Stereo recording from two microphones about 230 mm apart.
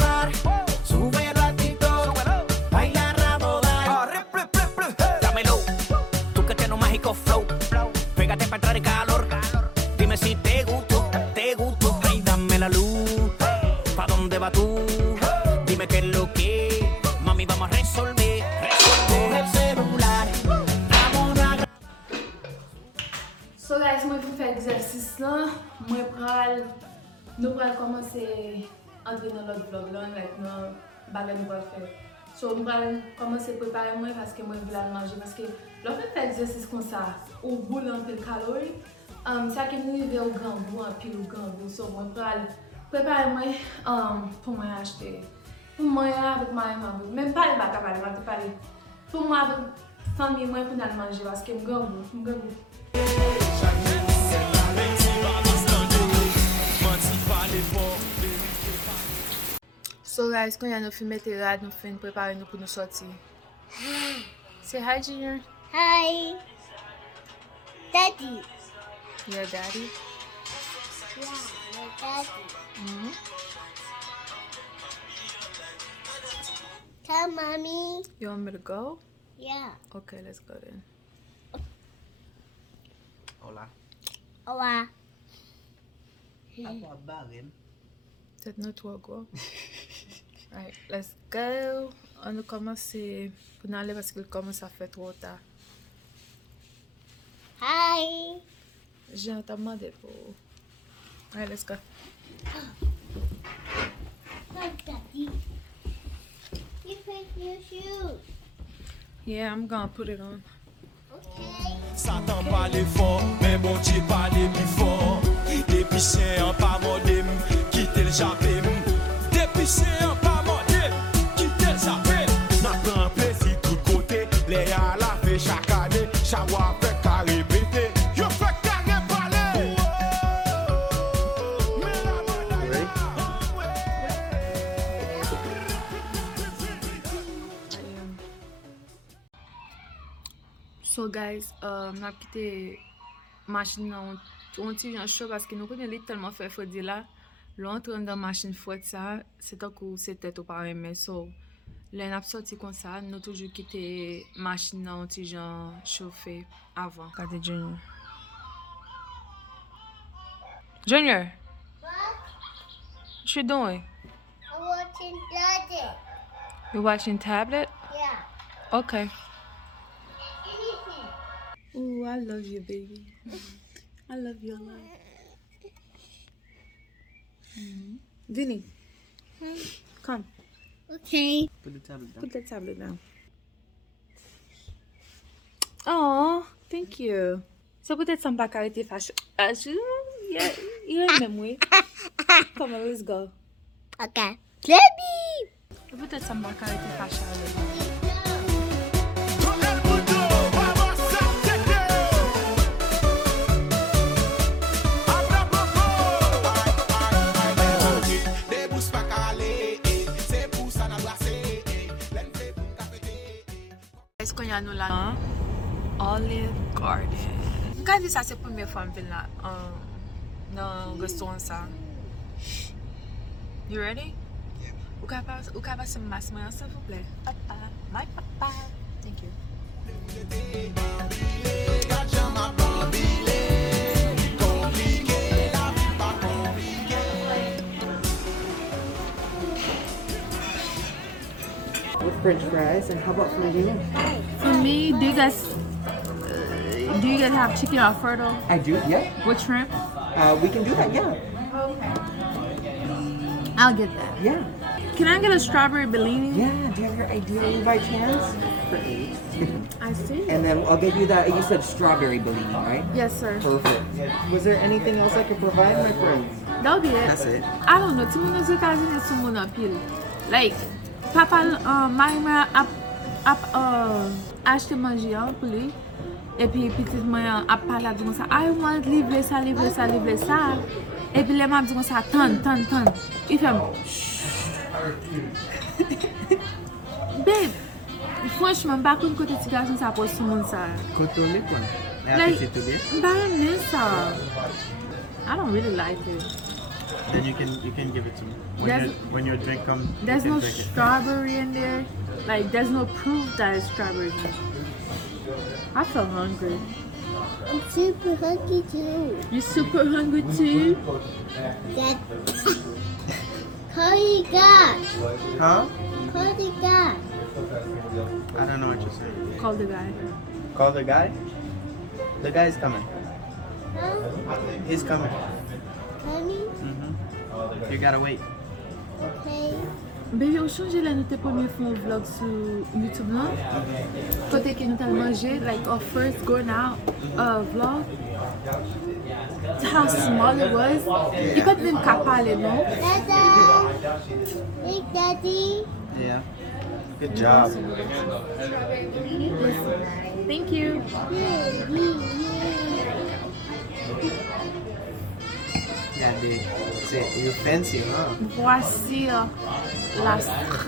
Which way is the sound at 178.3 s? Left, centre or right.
Centre.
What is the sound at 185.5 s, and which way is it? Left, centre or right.
Speech, centre.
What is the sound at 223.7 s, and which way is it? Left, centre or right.
A woman's voice, centre.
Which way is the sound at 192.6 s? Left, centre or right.
Centre.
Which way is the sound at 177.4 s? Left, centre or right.
Right.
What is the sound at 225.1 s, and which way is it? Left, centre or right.
A woman's voice, centre.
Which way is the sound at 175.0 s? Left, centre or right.
Right.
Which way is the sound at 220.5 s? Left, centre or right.
Centre.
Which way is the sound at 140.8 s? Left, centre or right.
Centre.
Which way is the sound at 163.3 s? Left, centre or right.
Centre.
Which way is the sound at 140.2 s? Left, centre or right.
Centre.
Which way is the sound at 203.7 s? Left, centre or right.
Centre.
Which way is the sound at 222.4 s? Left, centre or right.
Right.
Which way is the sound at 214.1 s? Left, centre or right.
Centre.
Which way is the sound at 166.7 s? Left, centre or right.
Centre.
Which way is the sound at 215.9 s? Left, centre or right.
Centre.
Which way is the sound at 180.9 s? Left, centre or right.
Right.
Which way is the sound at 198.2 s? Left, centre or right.
Centre.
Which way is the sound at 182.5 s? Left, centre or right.
Centre.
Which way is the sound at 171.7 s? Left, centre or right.
Centre.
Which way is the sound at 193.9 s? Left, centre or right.
Centre.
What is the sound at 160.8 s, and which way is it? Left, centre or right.
Speech, centre.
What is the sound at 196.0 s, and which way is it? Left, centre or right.
Speech, centre.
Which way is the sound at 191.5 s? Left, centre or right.
Centre.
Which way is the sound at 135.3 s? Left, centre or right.
Centre.